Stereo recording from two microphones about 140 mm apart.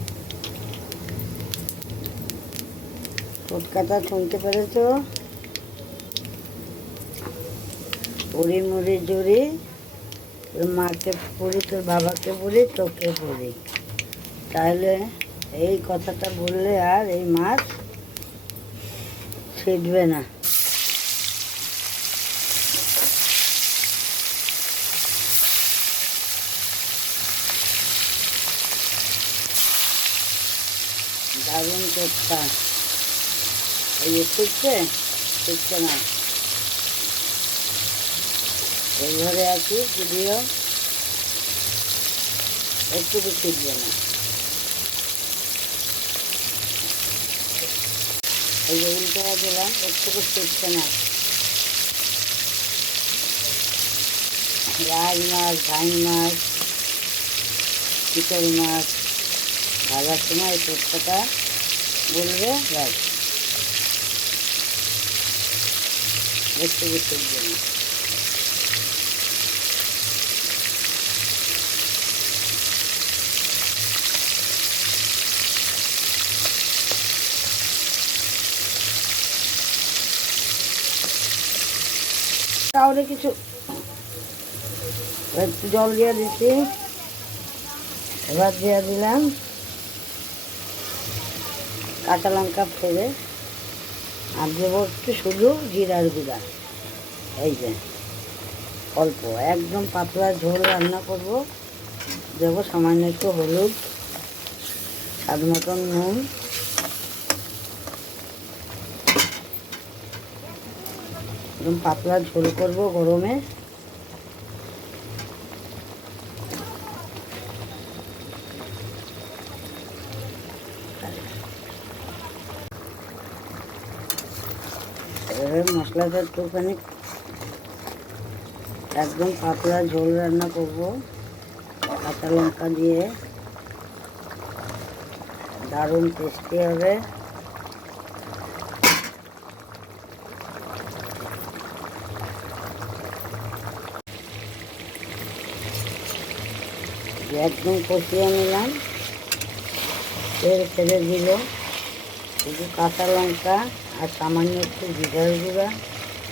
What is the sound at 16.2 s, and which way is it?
Speech, 15° left (ahead or behind).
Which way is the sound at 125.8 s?
15° left (ahead or behind).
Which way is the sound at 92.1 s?
5° right (ahead or behind).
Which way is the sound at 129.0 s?
5° left (ahead or behind).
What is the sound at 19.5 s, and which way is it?
Speech, 5° left (ahead or behind).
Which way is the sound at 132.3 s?
10° left (ahead or behind).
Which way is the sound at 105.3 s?
Centre (ahead or behind).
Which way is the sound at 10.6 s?
Centre (ahead or behind).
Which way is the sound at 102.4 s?
Centre (ahead or behind).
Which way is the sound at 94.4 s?
Centre (ahead or behind).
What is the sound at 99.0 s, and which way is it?
Speech, 5° right (ahead or behind).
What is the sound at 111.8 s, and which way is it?
Speech, 5° left (ahead or behind).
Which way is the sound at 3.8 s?
25° left (ahead or behind).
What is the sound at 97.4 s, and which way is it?
Speech, centre (ahead or behind).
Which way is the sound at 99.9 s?
15° left (ahead or behind).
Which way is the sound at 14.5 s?
Centre (ahead or behind).